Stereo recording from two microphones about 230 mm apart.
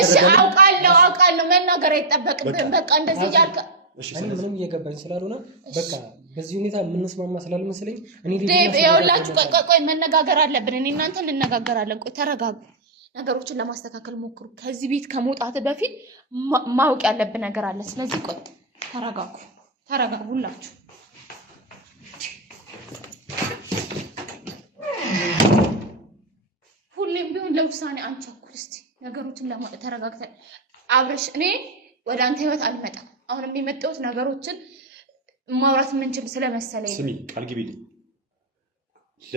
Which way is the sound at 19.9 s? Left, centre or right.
Right.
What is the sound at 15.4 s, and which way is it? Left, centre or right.
A woman's voice, centre.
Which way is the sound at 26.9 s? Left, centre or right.
Right.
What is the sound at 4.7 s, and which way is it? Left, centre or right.
A woman's voice, right.